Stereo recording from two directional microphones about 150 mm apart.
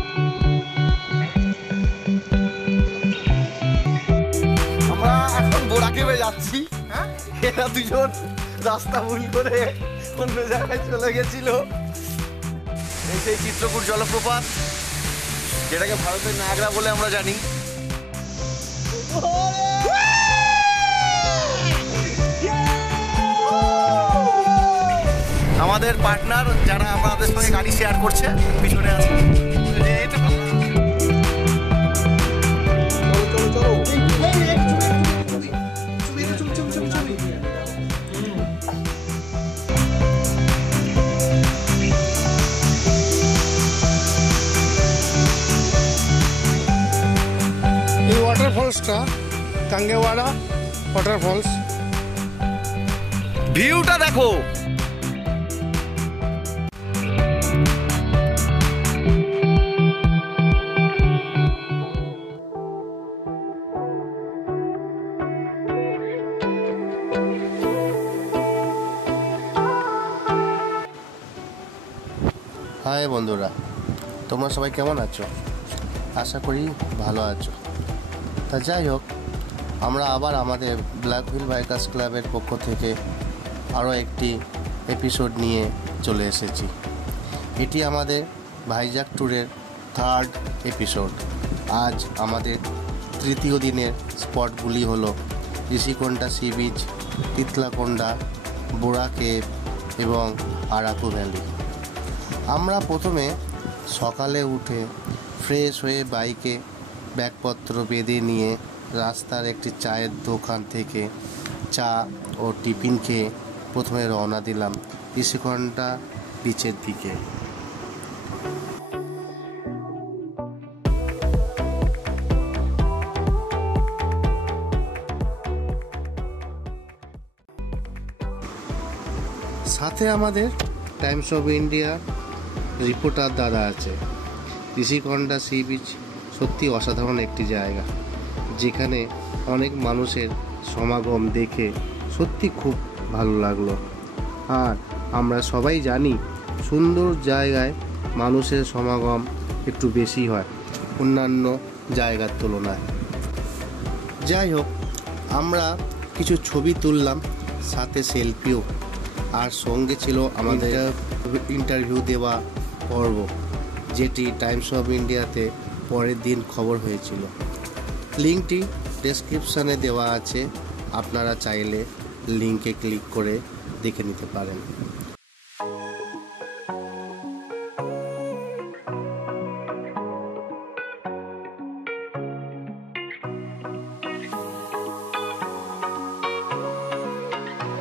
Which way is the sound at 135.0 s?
25° right (ahead or behind).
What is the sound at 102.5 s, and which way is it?
Speech, 45° right (ahead or behind).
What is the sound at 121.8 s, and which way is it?
Music, centre (ahead or behind).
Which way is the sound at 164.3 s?
40° right (ahead or behind).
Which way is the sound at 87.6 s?
40° right (ahead or behind).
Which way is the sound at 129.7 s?
30° right (ahead or behind).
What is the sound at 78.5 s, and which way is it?
A man's voice, 40° right (ahead or behind).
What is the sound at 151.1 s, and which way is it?
Speech, 40° right (ahead or behind).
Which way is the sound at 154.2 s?
40° right (ahead or behind).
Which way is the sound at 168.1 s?
40° right (ahead or behind).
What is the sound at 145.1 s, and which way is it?
Speech, 15° right (ahead or behind).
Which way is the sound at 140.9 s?
20° right (ahead or behind).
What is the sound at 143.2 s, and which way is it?
Speech, 15° right (ahead or behind).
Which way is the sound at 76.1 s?
40° right (ahead or behind).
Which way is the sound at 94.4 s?
40° right (ahead or behind).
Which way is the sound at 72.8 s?
35° right (ahead or behind).